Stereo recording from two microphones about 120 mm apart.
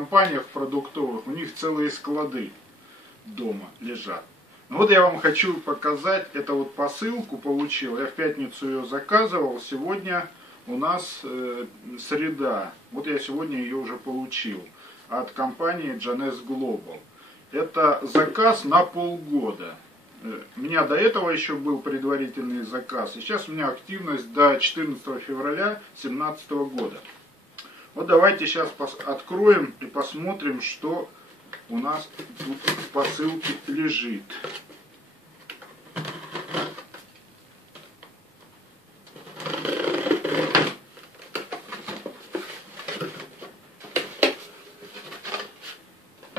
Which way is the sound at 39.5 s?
15° right (ahead or behind).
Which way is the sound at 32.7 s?
15° right (ahead or behind).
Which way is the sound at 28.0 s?
20° right (ahead or behind).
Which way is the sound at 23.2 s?
15° right (ahead or behind).